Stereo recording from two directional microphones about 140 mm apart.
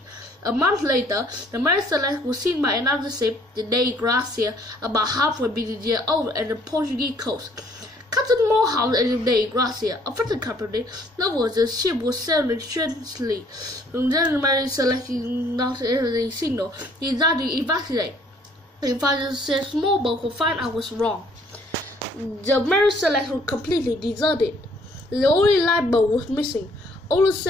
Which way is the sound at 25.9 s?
15° left (ahead or behind).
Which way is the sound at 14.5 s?
25° right (ahead or behind).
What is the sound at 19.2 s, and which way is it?
A woman's voice, 5° right (ahead or behind).